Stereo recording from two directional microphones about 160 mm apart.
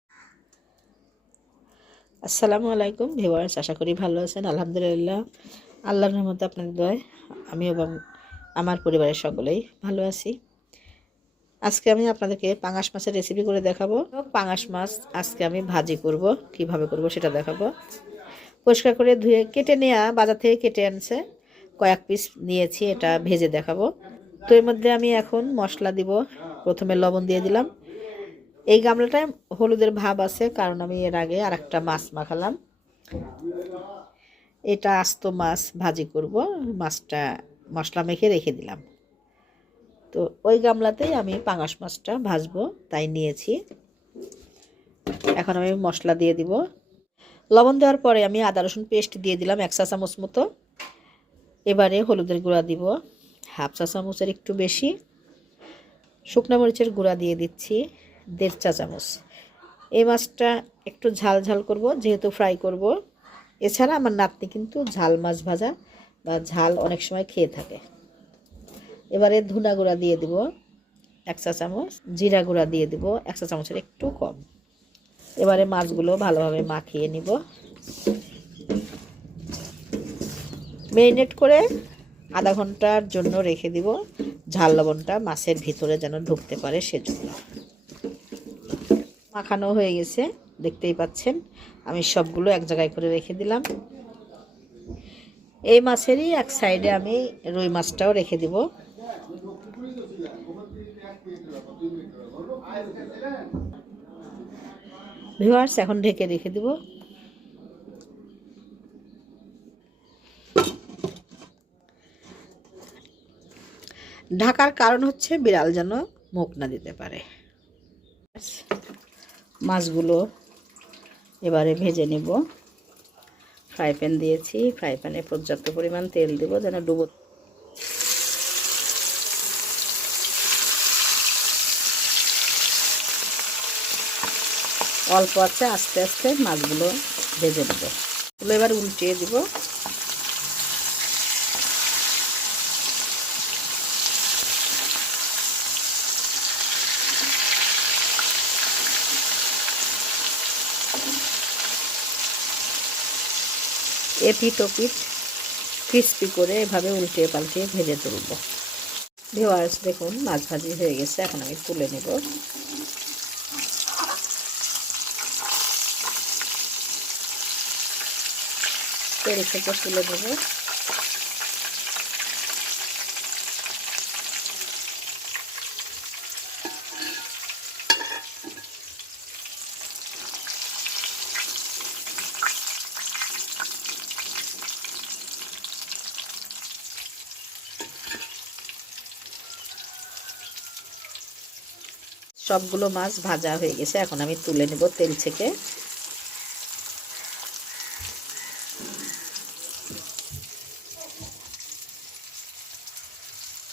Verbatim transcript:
আসসালামু আলাইকুম ভিউয়ার্স, আশা করি ভালো আছেন। আলহামদুলিল্লাহ, আল্লাহর রহমতে আপনাদের দোয়ায় আমি এবং আমার পরিবারের সকলেই ভালো আছি। আজকে আমি আপনাদেরকে পাঙাশ মাছের রেসিপি করে দেখাবো। পাঙাশ মাছ আজকে আমি ভাজি করব, কিভাবে করব সেটা দেখাবো। পরিষ্কার করে ধুয়ে কেটে নেওয়া, বাজার থেকে কেটে আনছে কয়েক পিস নিয়েছি, এটা ভেজে দেখাবো। তো এর মধ্যে আমি এখন মশলা দিব। প্রথমে লবণ দিয়ে দিলাম। এই গামলাটায় হলুদের ভাব আছে, কারণ আমি এর আগে আর একটা মাছ মাখালাম। এটা আস্ত মাছ ভাজি করব, মাছটা মশলা মেখে রেখে দিলাম। তো ওই গামলাতেই আমি পাঙাশ মাছটা ভাজবো, তাই নিয়েছি। এখন আমি মশলা দিয়ে দিব। লবণ দেওয়ার পরে আমি আদা রসুন পেস্ট দিয়ে দিলাম এক চা চামচ মতো। এবারে হলুদের গুঁড়া দিব হাফ চা চামচের একটু বেশি। শুকনো মরিচের গুঁড়া দিয়ে দিচ্ছি দেড় চা চামচ। এই মাছটা একটু ঝাল ঝাল করব, যেহেতু ফ্রাই করব। এছাড়া আমার নাতনি কিন্তু ঝাল মাছ ভাজা বা ঝাল অনেক সময় খেয়ে থাকে। এবারে ধনা গুঁড়া দিয়ে দিব এক চা চামচ, জিরা গুঁড়া দিয়ে দিব এক চা চামচের একটু কম। এবারে মাছগুলো ভালোভাবে মাখিয়ে নিব। ম্যারিনেট করে আধা ঘন্টার জন্য রেখে দিব, ঝাল লবণটা মাছের ভিতরে যেন ঢুকতে পারে সেজন্য। মাখানো হয়ে গেছে, দেখতেই পাচ্ছেন। আমি সবগুলো এক জায়গায় করে রেখে দিলাম। এই মাছেরই এক সাইডে আমি রুই মাছটাও রেখে দিব। ভিউয়ার্স, এখন ঢেকে রেখে দিব। ঢাকার কারণ হচ্ছে বিড়াল যেন মুখ না দিতে পারে। মাছগুলো এবারে ভেজে নেব। ফ্রাই প্যান দিয়েছি, ফ্রাই প্যানে পর্যাপ্ত পরিমাণ তেল দেব যেন ডুবো। অল্প আছে, আস্তে আস্তে মাছগুলো ভেজে নেব। এবার উল্টিয়ে দিব। এপিট ওপিট ক্রিস্পি করে এভাবে উল্টে পাল্টে ভেজে তুলব। ভিউয়ার্স, দেখুন মাছ ভাজি হয়ে গেছে, এখন আমি তুলে নেব। তেল থেকে তুলে নেব। সবগুলো মাছ ভাজা হয়ে গেছে, এখন আমি তুলে নেব তেল থেকে।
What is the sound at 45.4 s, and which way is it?
Speech, 5° right (ahead or behind).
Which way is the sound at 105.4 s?
10° right (ahead or behind).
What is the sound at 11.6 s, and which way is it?
Speech, 5° left (ahead or behind).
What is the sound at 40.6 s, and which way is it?
Speech, centre (ahead or behind).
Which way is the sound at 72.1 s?
20° left (ahead or behind).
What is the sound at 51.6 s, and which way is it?
Speech, 5° left (ahead or behind).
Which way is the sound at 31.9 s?
10° left (ahead or behind).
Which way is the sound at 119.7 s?
5° left (ahead or behind).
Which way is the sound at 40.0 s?
5° right (ahead or behind).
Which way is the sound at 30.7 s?
20° left (ahead or behind).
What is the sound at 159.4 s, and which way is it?
Speech, 10° left (ahead or behind).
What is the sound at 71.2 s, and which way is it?
Speech, 5° left (ahead or behind).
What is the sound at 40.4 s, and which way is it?
Speech, 15° left (ahead or behind).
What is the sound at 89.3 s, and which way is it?
Speech, 5° left (ahead or behind).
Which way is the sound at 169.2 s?
Centre (ahead or behind).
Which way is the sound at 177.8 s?
20° right (ahead or behind).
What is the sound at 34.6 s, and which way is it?
Speech, centre (ahead or behind).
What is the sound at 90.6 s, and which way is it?
A woman's voice, 5° left (ahead or behind).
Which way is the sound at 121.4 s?
5° left (ahead or behind).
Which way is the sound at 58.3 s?
15° left (ahead or behind).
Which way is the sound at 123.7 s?
5° left (ahead or behind).